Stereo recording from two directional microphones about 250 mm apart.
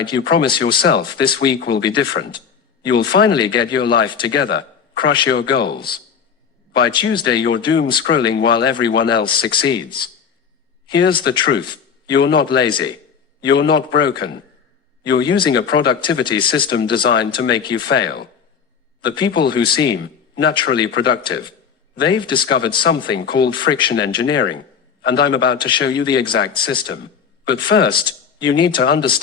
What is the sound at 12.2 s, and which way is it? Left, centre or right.
A man's voice, left.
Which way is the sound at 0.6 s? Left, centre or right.
Left.